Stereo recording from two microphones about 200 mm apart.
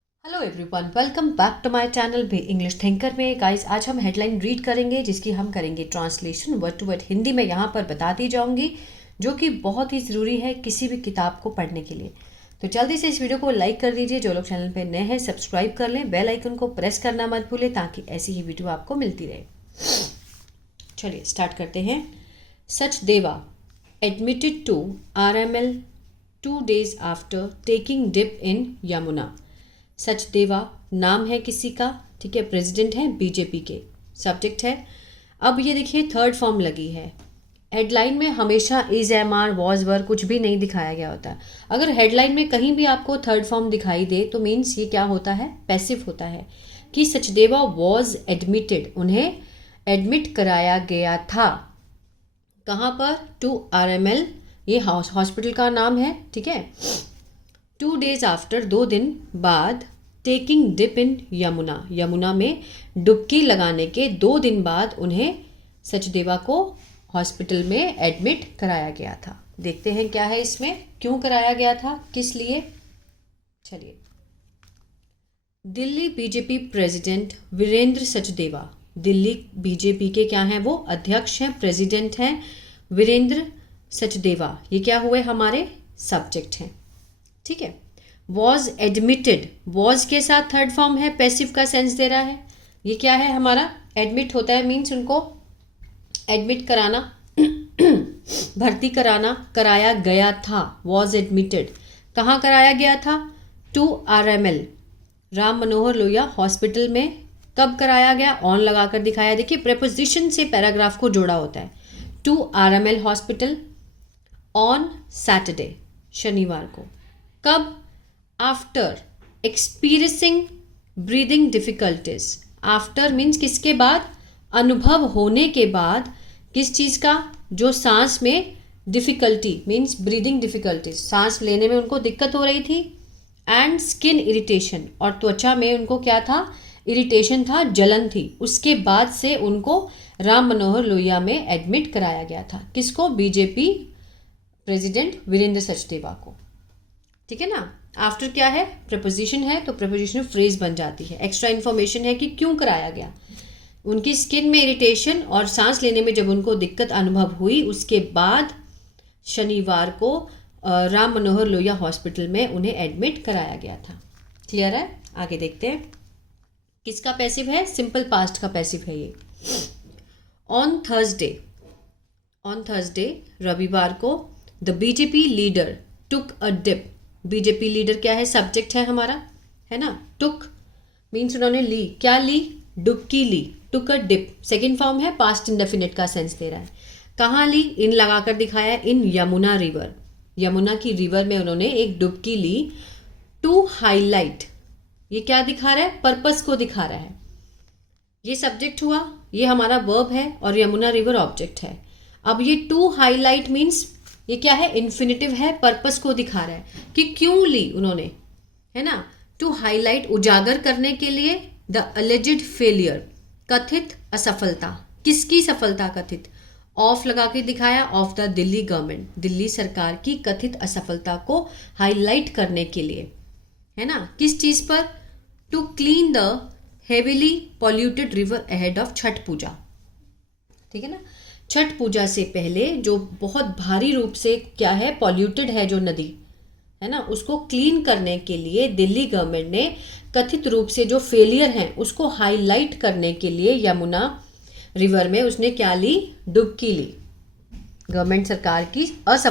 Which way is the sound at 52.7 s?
35° left (ahead or behind).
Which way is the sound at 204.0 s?
25° left (ahead or behind).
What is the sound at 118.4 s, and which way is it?
A woman's voice, 35° left (ahead or behind).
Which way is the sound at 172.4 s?
40° left (ahead or behind).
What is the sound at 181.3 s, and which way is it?
A woman's voice, 15° left (ahead or behind).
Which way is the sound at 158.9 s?
30° left (ahead or behind).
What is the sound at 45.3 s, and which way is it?
A woman's voice, 20° left (ahead or behind).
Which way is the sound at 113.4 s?
25° left (ahead or behind).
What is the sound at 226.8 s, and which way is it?
Speech, 45° left (ahead or behind).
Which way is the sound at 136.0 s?
25° left (ahead or behind).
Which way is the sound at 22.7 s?
30° left (ahead or behind).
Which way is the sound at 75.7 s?
30° left (ahead or behind).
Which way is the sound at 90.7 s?
35° left (ahead or behind).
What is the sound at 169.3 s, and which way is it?
Sneeze, 35° left (ahead or behind).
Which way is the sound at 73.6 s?
20° left (ahead or behind).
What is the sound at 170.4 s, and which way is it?
Speech, 40° left (ahead or behind).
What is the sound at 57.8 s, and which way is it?
A woman's voice, 35° left (ahead or behind).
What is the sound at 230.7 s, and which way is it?
A woman's voice, 15° left (ahead or behind).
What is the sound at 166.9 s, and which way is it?
A woman's voice, 30° left (ahead or behind).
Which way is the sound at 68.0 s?
20° left (ahead or behind).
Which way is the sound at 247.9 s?
15° left (ahead or behind).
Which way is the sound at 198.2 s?
35° left (ahead or behind).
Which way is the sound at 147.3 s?
35° left (ahead or behind).